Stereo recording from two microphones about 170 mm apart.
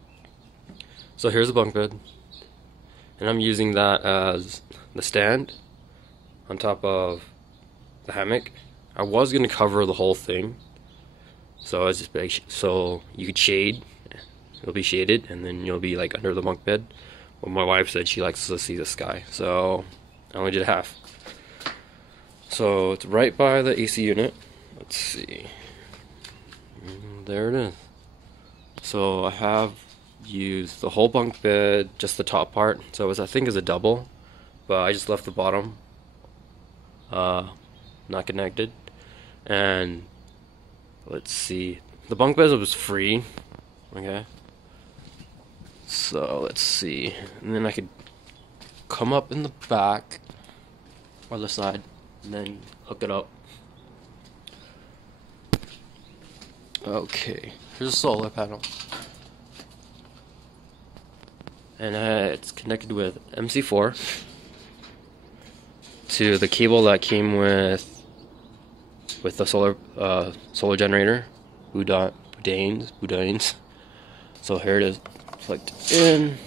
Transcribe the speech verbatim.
So here's a bunk bed, and I'm using that as the stand on top of the hammock. I was gonna cover the whole thing, so it's just like, so you could shade. It'll be shaded, and then you'll be like under the bunk bed. Well, my wife said she likes to see the sky, so I only did half. So it's right by the A C unit. Let's see. There it is. So I have used the whole bunk bed, just the top part. So it was, I think, is a double, but I just left the bottom uh, not connected. And let's see, the bunk bed was free. Okay. So let's see, and then I could come up in the back or the side, and then hook it up. Okay, here's a solar panel, and uh, it's connected with M C four to the cable that came with with the solar uh, solar generator, Boudains, Boudains. So here it is, plugged in.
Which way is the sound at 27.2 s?
15° right (ahead or behind).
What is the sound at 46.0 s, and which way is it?
Speech, centre (ahead or behind).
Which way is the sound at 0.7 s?
15° right (ahead or behind).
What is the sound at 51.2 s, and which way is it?
Speech, 10° right (ahead or behind).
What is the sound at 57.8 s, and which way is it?
Speech, 5° left (ahead or behind).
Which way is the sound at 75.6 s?
25° right (ahead or behind).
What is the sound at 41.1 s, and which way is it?
Speech, 10° right (ahead or behind).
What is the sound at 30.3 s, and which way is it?
Speech, 15° right (ahead or behind).